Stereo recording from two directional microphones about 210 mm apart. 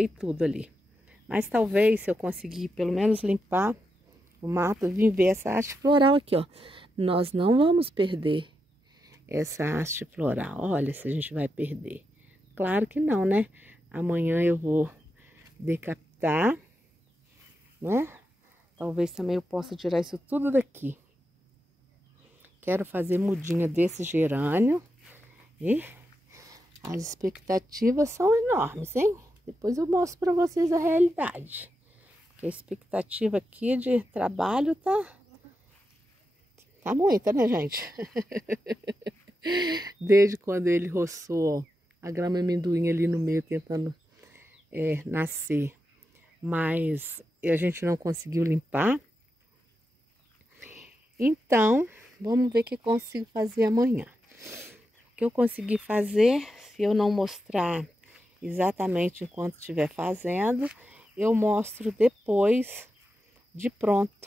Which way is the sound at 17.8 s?
10° right (ahead or behind).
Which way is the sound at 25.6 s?
10° right (ahead or behind).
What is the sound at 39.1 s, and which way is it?
Speech, 20° right (ahead or behind).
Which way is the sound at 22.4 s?
10° right (ahead or behind).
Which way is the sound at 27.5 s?
15° right (ahead or behind).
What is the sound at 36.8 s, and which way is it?
Speech, 10° right (ahead or behind).